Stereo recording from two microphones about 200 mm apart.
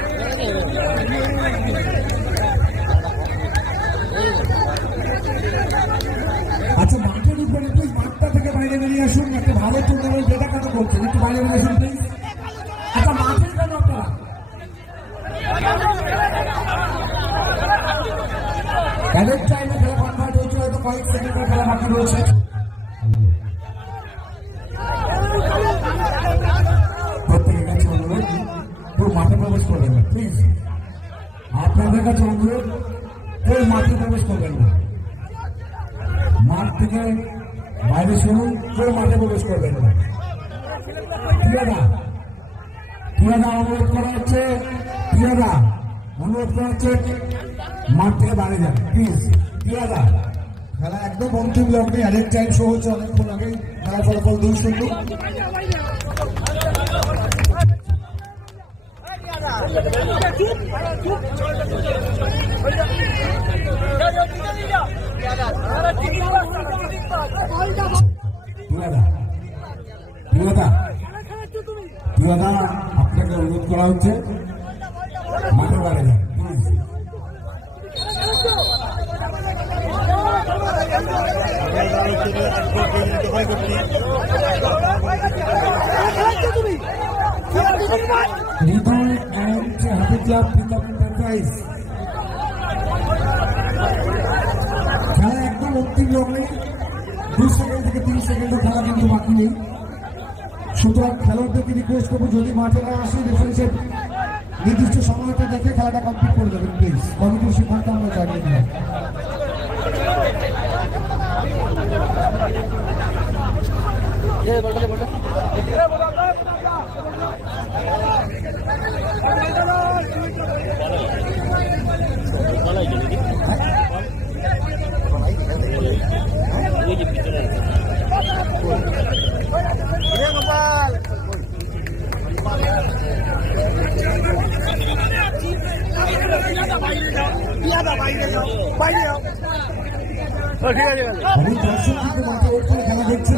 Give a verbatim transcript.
আচ্ছা মাঠের উপরে প্লিজ, মাঠটা থেকে বাইরে বেরিয়ে আসুন। একটা ভালো টুর্নামেন্ট যেটা কথা বলছেন, একটু বাইরে বেরিয়ে আসুন প্লিজ। আচ্ছা মাঠে কেন আপনারা? ক্যাডেট টাইমে খেলা কনভার্ট হয়েছে, হয়তো কয়েক সেকেন্ডের খেলা বাকি রয়েছে। প্রত্যেকের কাছে অনুরোধ পুরো মাঠে প্রবেশ করবেন না প্লিজ। আপনাদের কাছে অনুরোধ পুরো মাঠে প্রবেশ করবেন না, মাঠ থেকে বাইরে শুনুন, পুরো মাঠে প্রবেশ করবেন না। প্রিয়দা প্রিয়দা অনুরোধ করা হচ্ছে, প্রিয়দা অনুরোধ করা হচ্ছে মাঠ থেকে বাইরে যান প্লিজ। প্রিয়দা খেলা একদম অন্তিম লগ্নে, অ্যাডেড টাইম শো হচ্ছে অনেকক্ষণ আগে, খেলার ফলাফল দুই শূন্য। প্রিয়দা আপনাকে অনুরোধ করা হচ্ছে মাঠে বাইরে যান please. Hridoy and happy club pickup enterprise খেলা একদম অন্তিম লগ্নে, দুই সেকেন্ড থেকে তিন সেকেন্ডের খেলা কিন্তু বাকি নেই। সুতরাং খেলোয়াড়দেরকে রিকোয়েস্ট করবো, যদি মাঠে না আসে রেফারেন্সের নির্দিষ্ট সময়টা দেখে খেলাটা কমপ্লিট করে দেবেন প্লিজ। কমিটির সিদ্ধান্ত আমরা জানিয়ে দিলাম। ঠিক আছে খেলা দেখছি।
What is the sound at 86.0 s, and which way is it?
Hubbub, centre (ahead or behind).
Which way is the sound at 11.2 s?
25° right (ahead or behind).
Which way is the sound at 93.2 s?
10° right (ahead or behind).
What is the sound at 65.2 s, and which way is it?
Speech, centre (ahead or behind).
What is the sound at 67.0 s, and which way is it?
Hubbub, 10° right (ahead or behind).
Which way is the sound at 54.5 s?
50° left (ahead or behind).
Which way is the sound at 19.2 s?
25° right (ahead or behind).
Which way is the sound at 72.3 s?
15° right (ahead or behind).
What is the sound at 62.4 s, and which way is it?
Vehicle, 45° left (ahead or behind).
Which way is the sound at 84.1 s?
20° right (ahead or behind).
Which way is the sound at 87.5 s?
15° left (ahead or behind).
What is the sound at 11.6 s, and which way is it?
Music, 10° right (ahead or behind).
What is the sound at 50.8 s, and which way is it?
A man's voice, centre (ahead or behind).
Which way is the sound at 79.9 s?
Centre (ahead or behind).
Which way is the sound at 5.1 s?
55° right (ahead or behind).